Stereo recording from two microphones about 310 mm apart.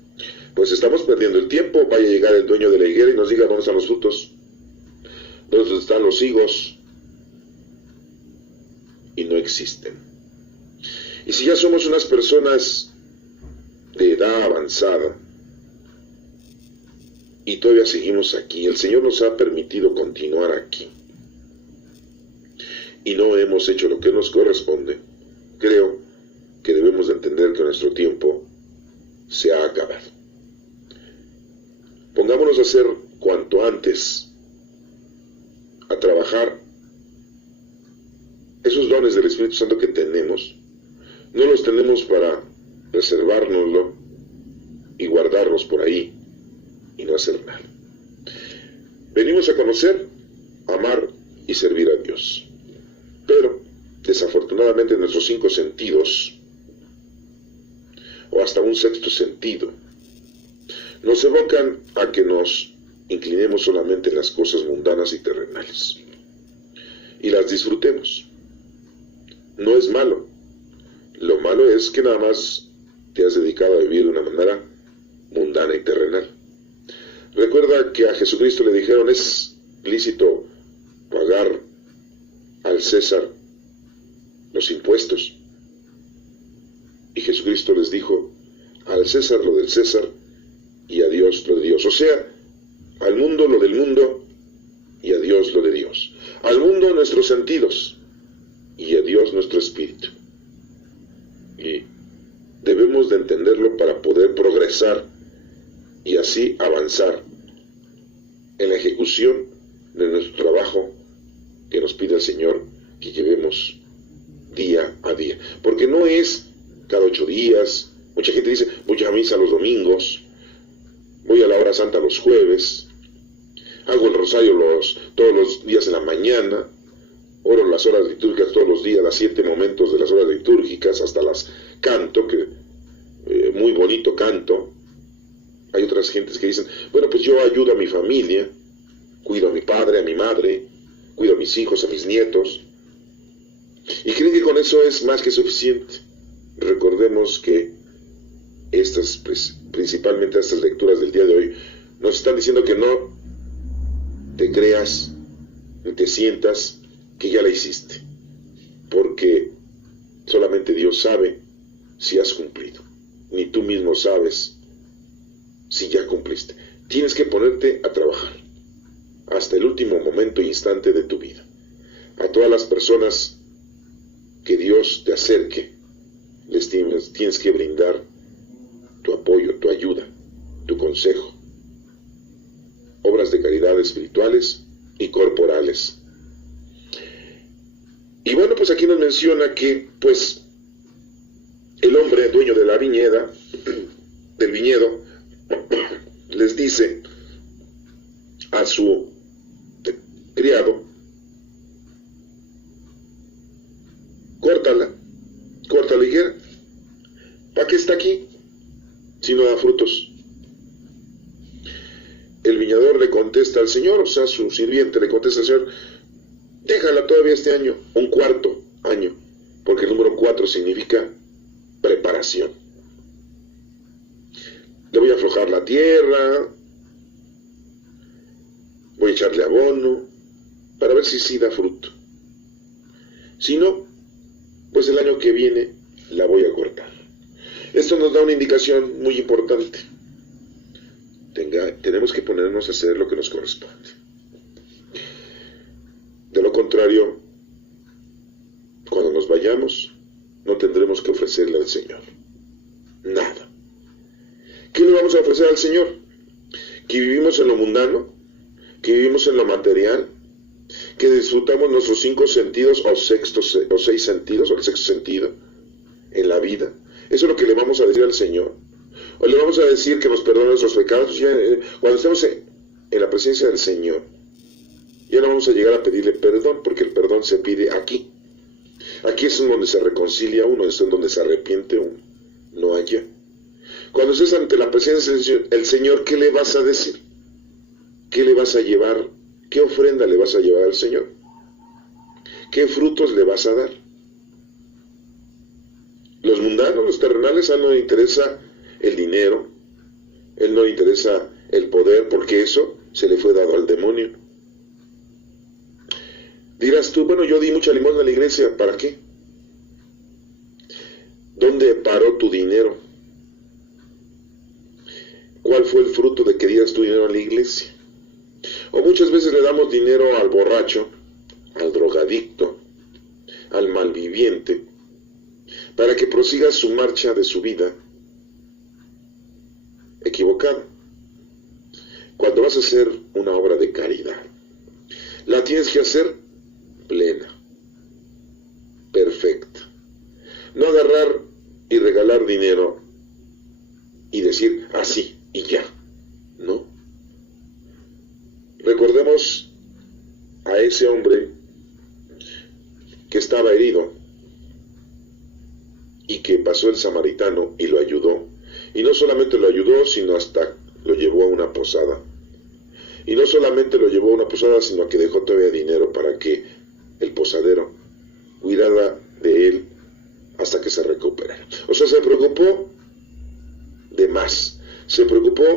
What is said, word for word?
Pues estamos perdiendo el tiempo. Vaya a llegar el dueño de la higuera y nos diga dónde están los frutos, dónde están los higos, y no existen. Y si ya somos unas personas de edad avanzada y todavía seguimos aquí, el Señor nos ha permitido continuar aquí y no hemos hecho lo que nos corresponde, creo que debemos de entender que nuestro tiempo se ha acabado. Pongámonos a hacer cuanto antes, a trabajar esos dones del Espíritu Santo que tenemos. No los tenemos para reservárnoslo y guardarlos por ahí y no hacer nada. Venimos a conocer, amar y servir a Dios. Pero, desafortunadamente, nuestros cinco sentidos, o hasta un sexto sentido, nos evocan a que nos inclinemos solamente en las cosas mundanas y terrenales y las disfrutemos. No es malo. Lo malo es que nada más te has dedicado a vivir de una manera mundana y terrenal. Recuerda que a Jesucristo le dijeron, es lícito pagar al César los impuestos. Y Jesucristo les dijo, al César lo del César y a Dios lo de Dios. O sea, al mundo lo del mundo y a Dios lo de Dios. Al mundo nuestros sentidos y a Dios nuestro espíritu. Y debemos de entenderlo para poder progresar y así avanzar en la ejecución de nuestro trabajo que nos pide el Señor que llevemos día a día. Porque no es cada ocho días. Mucha gente dice, voy a misa los domingos, voy a la hora santa los jueves, hago el rosario los, todos los días en la mañana, oro las horas litúrgicas todos los días, las siete momentos de las horas litúrgicas, hasta las canto, que eh, muy bonito canto. Hay otras gentes que dicen, bueno, pues yo ayudo a mi familia, cuido a mi padre, a mi madre, cuido a mis hijos, a mis nietos, y creen que con eso es más que suficiente. Recordemos que estas, principalmente estas lecturas del día de hoy, nos están diciendo que no te creas ni te sientas que ya la hiciste, porque solamente Dios sabe si has cumplido, ni tú mismo sabes si ya cumpliste. Tienes que ponerte a trabajar hasta el último momento e instante de tu vida. A todas las personas que Dios te acerque, les tienes, tienes que brindar tu apoyo, tu ayuda, tu consejo, obras de caridad espirituales y corporales. Y bueno, pues aquí nos menciona que, pues, el hombre dueño de la viñeda, del viñedo, les dice a su criado: córtala, corta la higuera. ¿Para qué está aquí si no da frutos? El viñador le contesta al señor, o sea, su sirviente le contesta al señor: déjala todavía este año, un cuarto año, porque el número cuatro significa preparación. Le voy a aflojar la tierra, voy a echarle abono, para ver si sí da fruto. Si no, pues el año que viene la voy a cortar. Esto nos da una indicación muy importante. Tenga, tenemos que ponernos a hacer lo que nos corresponde. De lo contrario, cuando nos vayamos, no tendremos que ofrecerle al Señor nada. ¿Qué le vamos a ofrecer al Señor? ¿Que vivimos en lo mundano? ¿Que vivimos en lo material? ¿Que disfrutamos nuestros cinco sentidos o, sexto, o seis sentidos o el sexto sentido en la vida? ¿Eso es lo que le vamos a decir al Señor? ¿O le vamos a decir que nos perdone nuestros pecados? Ya, eh, cuando estemos en, en la presencia del Señor, ya no vamos a llegar a pedirle perdón, porque el perdón se pide aquí. Aquí es donde se reconcilia uno, es donde se arrepiente uno, no allá. Cuando estés ante la presencia del Señor, el Señor, ¿qué le vas a decir? ¿Qué le vas a llevar? ¿Qué ofrenda le vas a llevar al Señor? ¿Qué frutos le vas a dar? Los mundanos, los terrenales, a él no le interesa el dinero, a él no le interesa el poder, porque eso se le fue dado al demonio. Dirás tú: bueno, yo di mucha limosna a la iglesia, ¿para qué? ¿Dónde paró tu dinero? ¿Cuál fue el fruto de que dieras tu dinero a la iglesia? O muchas veces le damos dinero al borracho, al drogadicto, al malviviente, para que prosiga su marcha de su vida equivocada. Cuando vas a hacer una obra de caridad, la tienes que hacer plena, perfecta. No agarrar y regalar dinero y decir así y ya, ¿no? Recordemos a ese hombre que estaba herido y que pasó el samaritano y lo ayudó. Y no solamente lo ayudó, sino hasta lo llevó a una posada. Y no solamente lo llevó a una posada, sino que dejó todavía dinero para que el posadero cuidara de él hasta que se recuperara. O sea, se preocupó de más. Se preocupó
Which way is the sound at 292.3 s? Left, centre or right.
Right.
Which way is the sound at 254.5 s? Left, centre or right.
Right.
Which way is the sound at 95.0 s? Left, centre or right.
Right.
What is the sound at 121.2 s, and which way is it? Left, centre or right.
A man's voice, right.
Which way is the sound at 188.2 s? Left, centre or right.
Right.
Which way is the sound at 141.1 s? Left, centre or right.
Right.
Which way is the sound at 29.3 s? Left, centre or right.
Right.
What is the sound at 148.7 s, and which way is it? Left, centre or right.
A man's voice, right.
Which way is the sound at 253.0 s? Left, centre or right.
Right.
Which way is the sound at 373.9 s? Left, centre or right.
Right.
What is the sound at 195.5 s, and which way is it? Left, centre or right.
Throat clearing, right.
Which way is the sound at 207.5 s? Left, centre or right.
Right.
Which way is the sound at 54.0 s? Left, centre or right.
Right.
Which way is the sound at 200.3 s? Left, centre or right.
Right.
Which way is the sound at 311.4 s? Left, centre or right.
Right.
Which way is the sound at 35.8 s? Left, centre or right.
Right.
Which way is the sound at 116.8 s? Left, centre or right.
Right.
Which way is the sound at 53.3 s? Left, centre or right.
Right.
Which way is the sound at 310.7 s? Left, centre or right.
Right.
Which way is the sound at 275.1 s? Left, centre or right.
Right.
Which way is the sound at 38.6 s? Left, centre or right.
Right.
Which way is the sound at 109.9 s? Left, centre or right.
Right.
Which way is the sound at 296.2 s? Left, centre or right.
Right.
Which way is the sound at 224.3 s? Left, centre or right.
Right.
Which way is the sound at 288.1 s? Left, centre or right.
Right.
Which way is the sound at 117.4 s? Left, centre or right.
Right.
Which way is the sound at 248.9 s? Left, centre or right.
Right.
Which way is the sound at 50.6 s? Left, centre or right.
Right.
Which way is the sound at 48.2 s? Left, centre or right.
Right.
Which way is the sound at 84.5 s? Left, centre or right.
Right.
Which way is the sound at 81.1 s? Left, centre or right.
Right.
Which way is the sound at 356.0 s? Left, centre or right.
Right.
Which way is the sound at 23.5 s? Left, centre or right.
Right.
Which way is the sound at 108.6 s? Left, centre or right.
Right.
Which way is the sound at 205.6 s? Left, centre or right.
Right.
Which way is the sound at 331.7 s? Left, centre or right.
Right.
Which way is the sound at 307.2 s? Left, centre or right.
Right.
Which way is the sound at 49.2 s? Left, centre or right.
Right.